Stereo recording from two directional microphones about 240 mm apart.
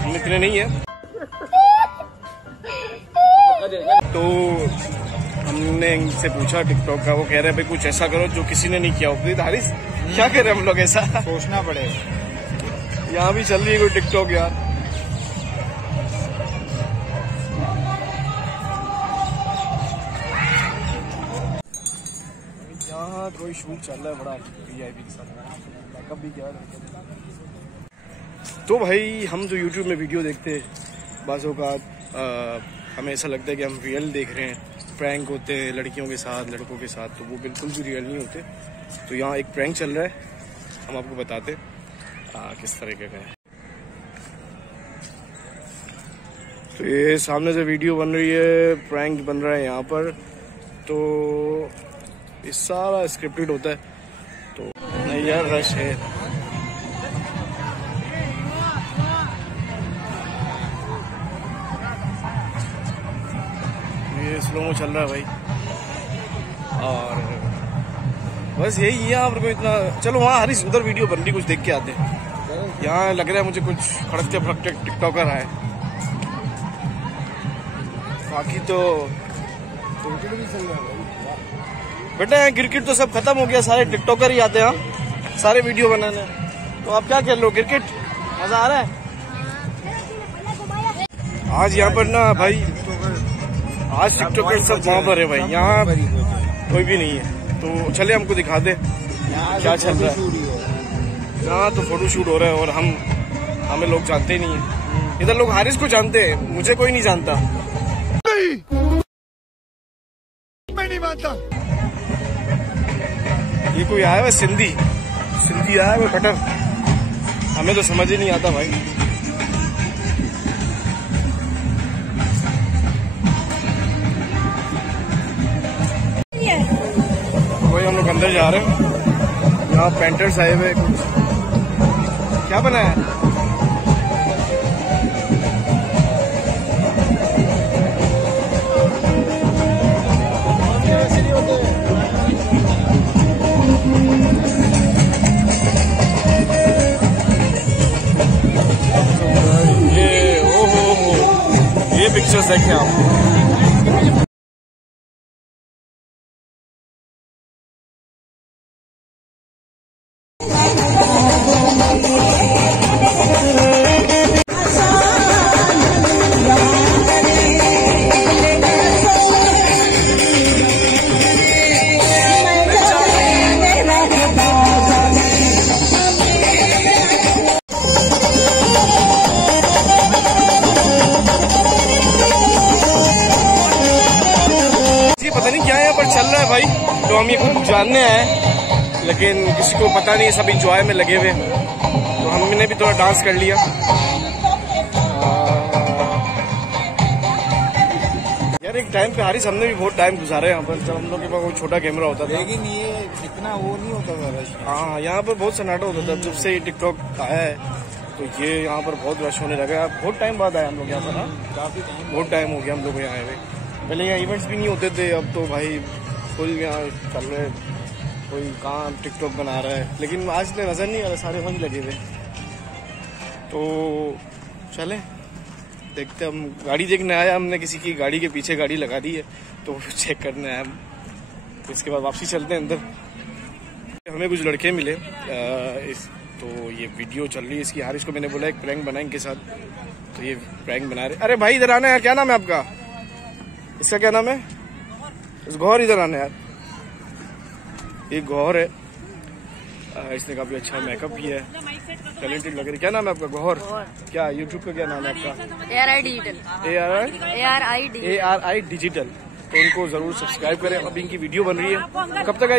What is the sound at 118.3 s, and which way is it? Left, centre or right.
Speech, left.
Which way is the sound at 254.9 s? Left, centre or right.
Right.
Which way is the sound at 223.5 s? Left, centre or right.
Centre.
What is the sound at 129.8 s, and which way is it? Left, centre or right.
Speech, centre.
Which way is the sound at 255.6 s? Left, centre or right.
Centre.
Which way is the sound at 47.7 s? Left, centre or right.
Centre.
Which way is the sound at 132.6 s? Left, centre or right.
Centre.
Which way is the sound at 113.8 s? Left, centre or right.
Centre.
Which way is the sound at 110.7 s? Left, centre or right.
Centre.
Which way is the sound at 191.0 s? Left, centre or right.
Centre.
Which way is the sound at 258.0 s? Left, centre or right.
Centre.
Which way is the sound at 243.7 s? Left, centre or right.
Centre.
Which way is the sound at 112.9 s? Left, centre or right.
Left.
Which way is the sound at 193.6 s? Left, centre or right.
Centre.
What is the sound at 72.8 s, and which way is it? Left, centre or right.
A man's voice, centre.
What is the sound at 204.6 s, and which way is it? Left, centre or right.
Speech, centre.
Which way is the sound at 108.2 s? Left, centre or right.
Centre.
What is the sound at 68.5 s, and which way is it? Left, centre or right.
A man's voice, centre.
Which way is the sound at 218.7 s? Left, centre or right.
Centre.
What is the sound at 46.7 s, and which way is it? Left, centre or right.
Speech, centre.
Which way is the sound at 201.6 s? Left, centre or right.
Centre.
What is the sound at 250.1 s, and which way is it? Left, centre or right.
A man's voice, centre.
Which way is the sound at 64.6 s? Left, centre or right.
Centre.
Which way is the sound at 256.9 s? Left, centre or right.
Right.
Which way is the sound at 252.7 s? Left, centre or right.
Centre.